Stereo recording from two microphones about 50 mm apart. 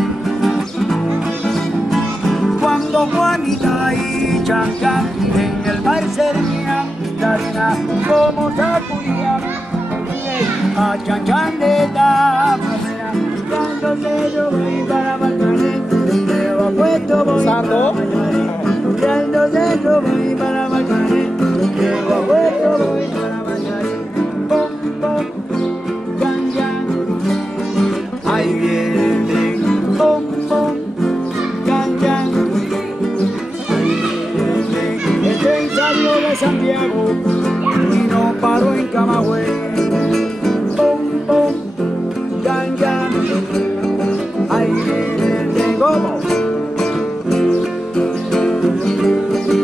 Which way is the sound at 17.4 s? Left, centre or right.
Centre.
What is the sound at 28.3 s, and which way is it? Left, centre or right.
Music, centre.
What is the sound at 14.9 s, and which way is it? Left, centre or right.
Music, centre.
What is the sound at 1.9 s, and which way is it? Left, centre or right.
Music, centre.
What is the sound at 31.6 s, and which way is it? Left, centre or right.
Music, centre.